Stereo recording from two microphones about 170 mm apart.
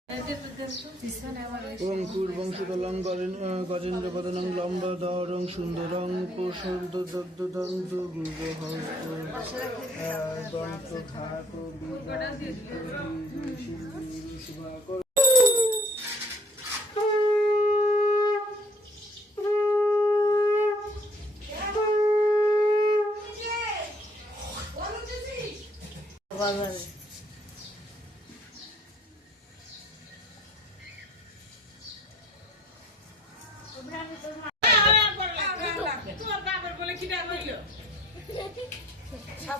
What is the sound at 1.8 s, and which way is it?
A man's voice, 40° right (ahead or behind).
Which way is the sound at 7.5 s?
15° right (ahead or behind).